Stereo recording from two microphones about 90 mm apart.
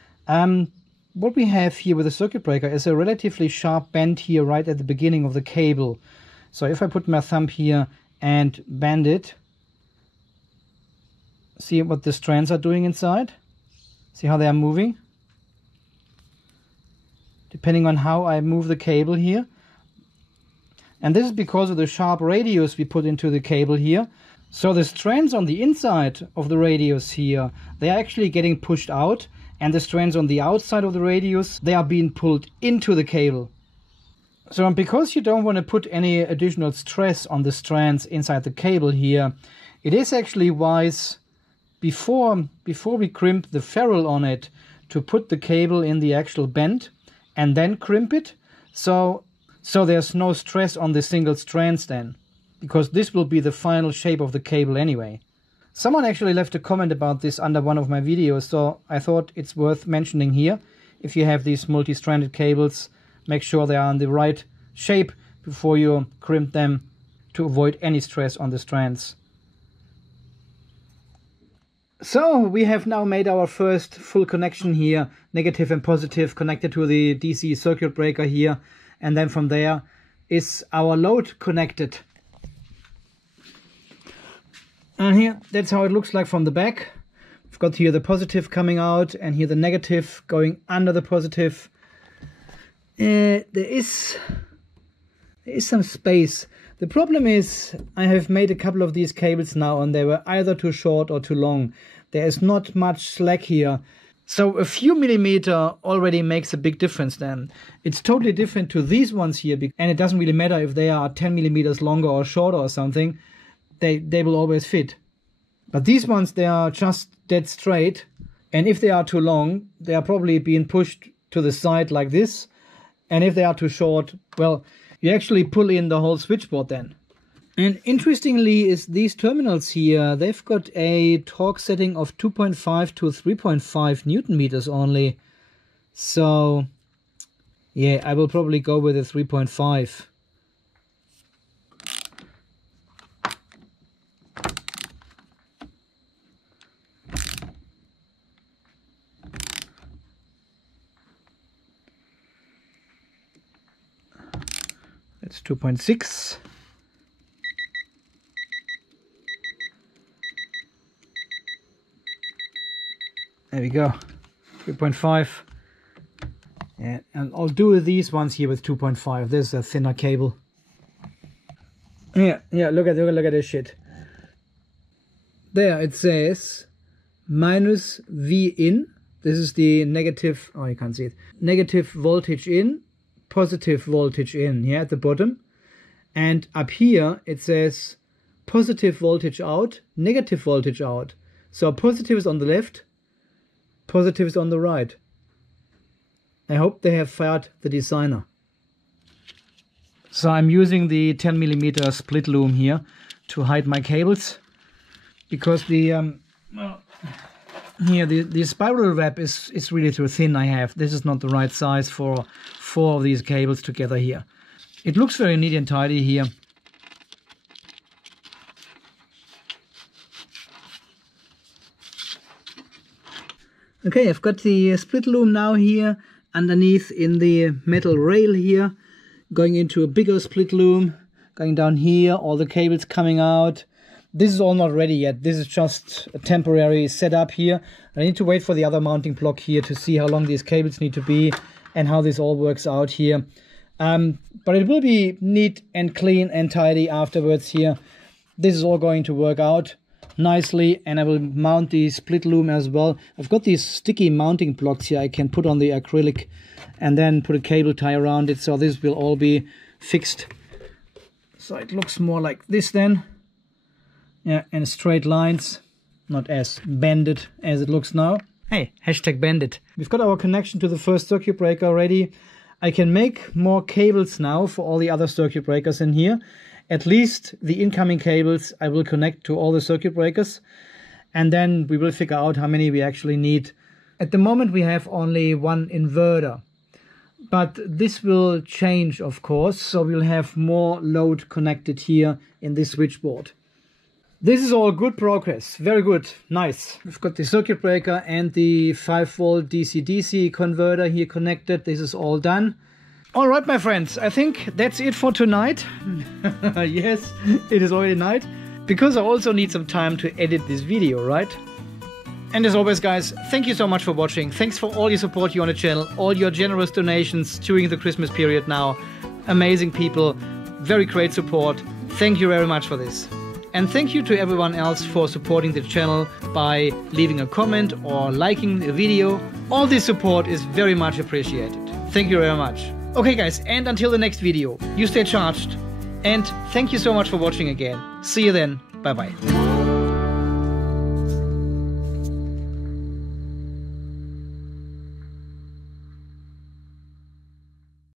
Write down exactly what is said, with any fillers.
Um, what we have here with the circuit breaker is a relatively sharp bend here right at the beginning of the cable. So if I put my thumb here and bend it, see what the strands are doing inside? See how they are moving? Depending on how I move the cable here. And this is because of the sharp radius we put into the cable here. So the strands on the inside of the radius here, they are actually getting pushed out, and the strands on the outside of the radius, they are being pulled into the cable. So because you don't want to put any additional stress on the strands inside the cable here, it is actually wise before, before we crimp the ferrule on it to put the cable in the actual bend and then crimp it, so, so there's no stress on the single strands then, because this will be the final shape of the cable anyway. Someone actually left a comment about this under one of my videos, so I thought it's worth mentioning here. If you have these multi-stranded cables, make sure they are in the right shape before you crimp them to avoid any stress on the strands. So we have now made our first full connection here, negative and positive, connected to the D C circuit breaker here, and then from there is our load connected. And here, that's how it looks like from the back. We've got here the positive coming out, and here the negative going under the positive. Uh, there is there is some space. The problem is I have made a couple of these cables now, and they were either too short or too long. There is not much slack here. So a few millimeter already makes a big difference then. It's totally different to these ones here, and it doesn't really matter if they are ten millimeters longer or shorter or something. They, they will always fit. But these ones, they are just dead straight. And if they are too long, they are probably being pushed to the side like this. And if they are too short, well, you actually pull in the whole switchboard then. And interestingly is these terminals here, they've got a torque setting of two point five to three point five newton meters only. So yeah, I will probably go with a three point five. That's two point six. There we go, three point five. Yeah, and I'll do these ones here with two point five. This is a thinner cable. Yeah, yeah, look at look at this shit. There it says minus V in. This is the negative, oh you can't see it. Negative voltage in, positive voltage in, here at the bottom. And up here it says positive voltage out, negative voltage out. So positive is on the left, Positives on the right. I hope they have fired the designer. So I'm using the ten millimeter split loom here to hide my cables, because the um, well, here the, the spiral web is, is really too thin. I have this is not the right size for four of these cables together here. It looks very neat and tidy here. Okay, I've got the split loom now here underneath in the metal rail here, going into a bigger split loom, going down here, all the cables coming out. This is all not ready yet. This is just a temporary setup here. I need to wait for the other mounting block here to see how long these cables need to be and how this all works out here. Um, but it will be neat and clean and tidy afterwards here. This is all going to work out nicely, and I will mount the split loom as well. I've got these sticky mounting blocks here I can put on the acrylic and then put a cable tie around it, so this will all be fixed. So it looks more like this then. Yeah, and straight lines, not as bended as it looks now. Hey, hashtag bended. We've got our connection to the first circuit breaker ready. I can make more cables now for all the other circuit breakers in here. At least the incoming cables I will connect to all the circuit breakers, and then we will figure out how many we actually need. At the moment we have only one inverter, but this will change of course, so we'll have more load connected here in this switchboard. This is all good progress, very good, nice. We've got the circuit breaker and the five volt D C D C converter here connected. This is all done. All right, my friends, I think that's it for tonight. Yes, it is already night, because I also need some time to edit this video, right? And as always, guys, thank you so much for watching. Thanks for all your support here on the channel, all your generous donations during the Christmas period now. Amazing people, very great support. Thank you very much for this. And thank you to everyone else for supporting the channel by leaving a comment or liking the video. All this support is very much appreciated. Thank you very much. Okay guys, and until the next video, you stay charged. And thank you so much for watching again. See you then. Bye bye.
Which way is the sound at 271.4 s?
25° right (ahead or behind).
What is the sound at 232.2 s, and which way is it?
Speech, 5° right (ahead or behind).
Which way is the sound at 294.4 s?
20° left (ahead or behind).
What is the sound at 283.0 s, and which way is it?
Speech, centre (ahead or behind).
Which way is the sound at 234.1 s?
Centre (ahead or behind).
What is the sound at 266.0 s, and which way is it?
Speech, centre (ahead or behind).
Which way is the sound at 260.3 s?
10° right (ahead or behind).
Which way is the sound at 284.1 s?
10° left (ahead or behind).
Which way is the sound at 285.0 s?
Centre (ahead or behind).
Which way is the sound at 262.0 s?
5° left (ahead or behind).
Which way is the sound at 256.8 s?
30° right (ahead or behind).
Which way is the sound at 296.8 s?
10° right (ahead or behind).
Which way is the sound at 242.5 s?
5° right (ahead or behind).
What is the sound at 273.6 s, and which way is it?
Speech, 15° right (ahead or behind).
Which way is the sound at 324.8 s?
5° right (ahead or behind).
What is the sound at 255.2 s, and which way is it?
Speech, 5° right (ahead or behind).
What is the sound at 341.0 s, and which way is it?
Music, 25° right (ahead or behind).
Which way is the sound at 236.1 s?
5° right (ahead or behind).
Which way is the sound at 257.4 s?
10° right (ahead or behind).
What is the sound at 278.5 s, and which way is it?
Speech, 5° right (ahead or behind).